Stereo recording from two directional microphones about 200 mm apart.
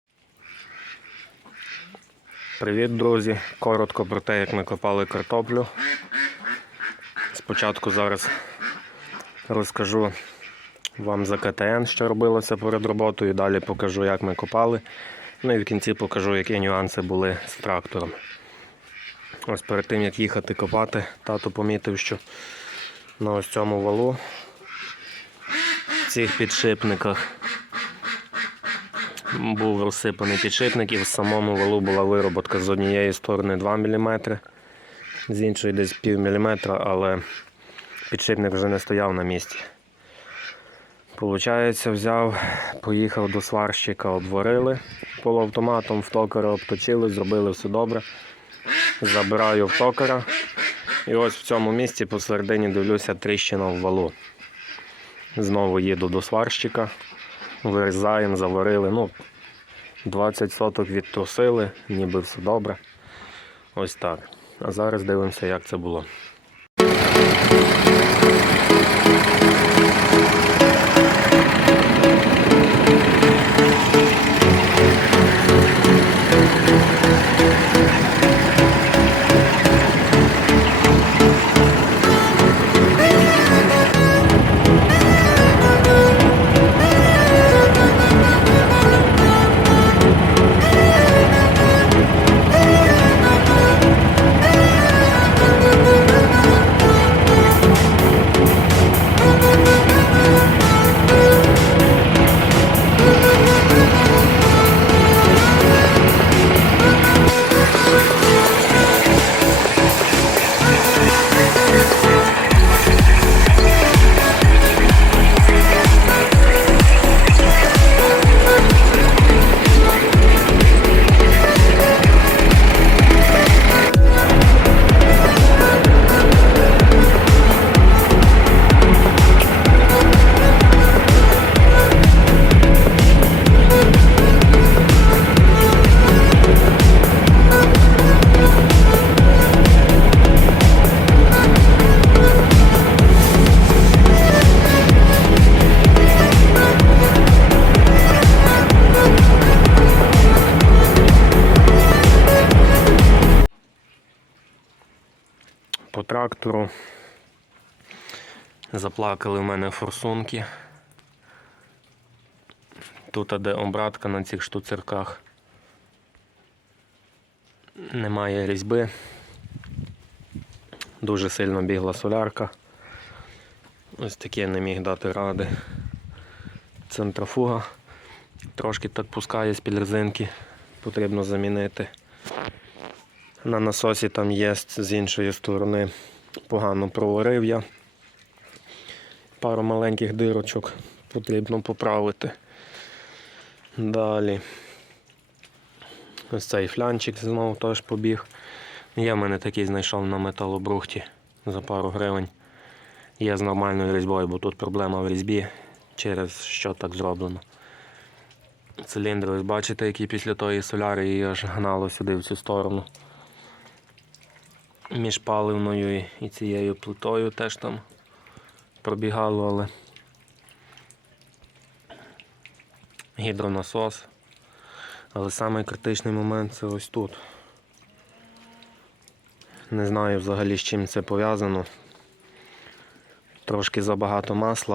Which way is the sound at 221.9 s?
5° right (ahead or behind).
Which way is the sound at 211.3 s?
5° left (ahead or behind).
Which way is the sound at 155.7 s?
5° left (ahead or behind).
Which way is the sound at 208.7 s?
Centre (ahead or behind).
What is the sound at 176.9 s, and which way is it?
Speech, 5° left (ahead or behind).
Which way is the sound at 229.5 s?
5° left (ahead or behind).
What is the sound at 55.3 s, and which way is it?
Speech, 10° left (ahead or behind).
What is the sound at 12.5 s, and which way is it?
Speech, centre (ahead or behind).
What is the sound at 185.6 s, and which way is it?
Speech, 20° right (ahead or behind).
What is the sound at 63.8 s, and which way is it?
Speech, 5° left (ahead or behind).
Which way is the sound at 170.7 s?
5° left (ahead or behind).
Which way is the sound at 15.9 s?
5° right (ahead or behind).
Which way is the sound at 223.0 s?
5° right (ahead or behind).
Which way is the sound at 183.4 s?
5° left (ahead or behind).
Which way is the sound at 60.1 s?
20° left (ahead or behind).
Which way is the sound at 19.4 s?
10° left (ahead or behind).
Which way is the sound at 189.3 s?
5° left (ahead or behind).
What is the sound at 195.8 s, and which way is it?
Speech, 10° left (ahead or behind).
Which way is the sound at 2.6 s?
10° left (ahead or behind).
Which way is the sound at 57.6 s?
20° left (ahead or behind).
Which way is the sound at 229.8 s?
10° left (ahead or behind).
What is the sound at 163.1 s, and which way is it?
Speech, centre (ahead or behind).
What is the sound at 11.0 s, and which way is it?
Speech, centre (ahead or behind).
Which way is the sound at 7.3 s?
Centre (ahead or behind).